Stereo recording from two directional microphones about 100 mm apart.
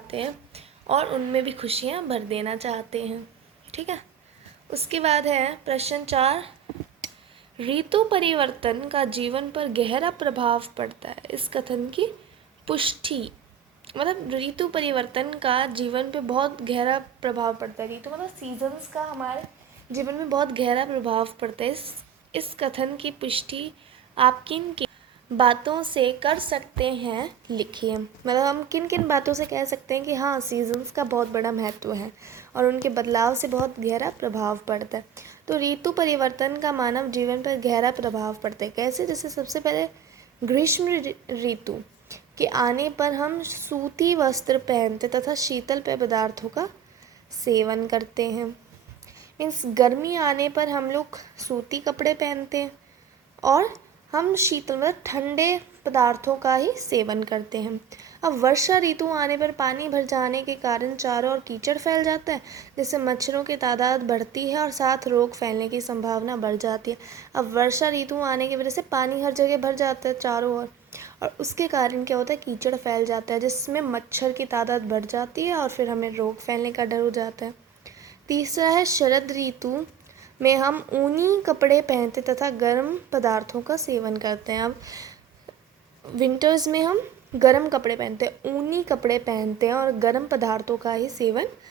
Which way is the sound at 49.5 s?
35° right (ahead or behind).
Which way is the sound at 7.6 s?
65° right (ahead or behind).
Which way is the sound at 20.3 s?
55° right (ahead or behind).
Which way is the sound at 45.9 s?
35° right (ahead or behind).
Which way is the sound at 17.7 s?
25° right (ahead or behind).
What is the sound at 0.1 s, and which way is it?
A woman's voice, 80° right.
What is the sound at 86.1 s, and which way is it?
A woman's voice, 40° right (ahead or behind).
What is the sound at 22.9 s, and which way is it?
A woman's voice, 65° right (ahead or behind).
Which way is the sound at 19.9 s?
30° right (ahead or behind).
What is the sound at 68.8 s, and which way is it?
A woman's voice, 30° right (ahead or behind).